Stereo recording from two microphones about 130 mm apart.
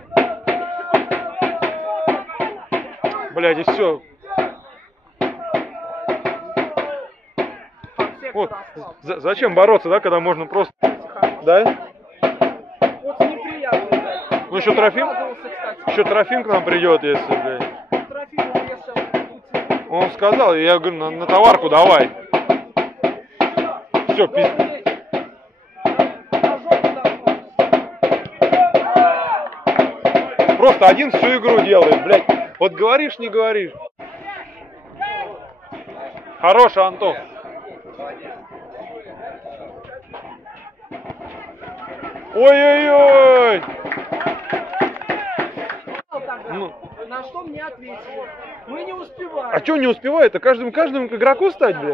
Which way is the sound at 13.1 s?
25° right (ahead or behind).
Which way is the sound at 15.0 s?
20° right (ahead or behind).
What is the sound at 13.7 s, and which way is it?
Music, 20° right (ahead or behind).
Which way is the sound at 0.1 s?
10° left (ahead or behind).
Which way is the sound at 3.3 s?
Centre (ahead or behind).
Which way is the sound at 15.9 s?
10° right (ahead or behind).